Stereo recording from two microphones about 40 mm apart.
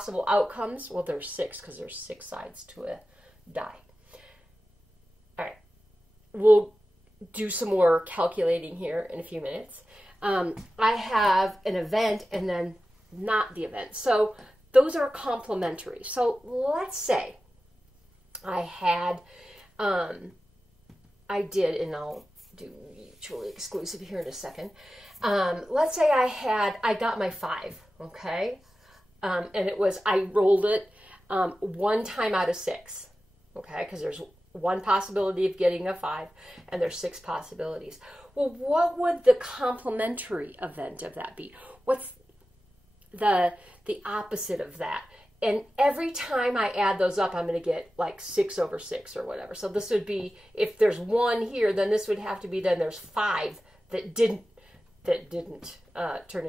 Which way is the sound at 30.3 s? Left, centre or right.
Right.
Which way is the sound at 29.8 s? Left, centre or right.
Right.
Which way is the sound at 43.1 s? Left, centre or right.
Right.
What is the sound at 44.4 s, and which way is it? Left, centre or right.
A woman's voice, centre.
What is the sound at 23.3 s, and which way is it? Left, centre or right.
A woman's voice, centre.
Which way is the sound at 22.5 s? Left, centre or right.
Centre.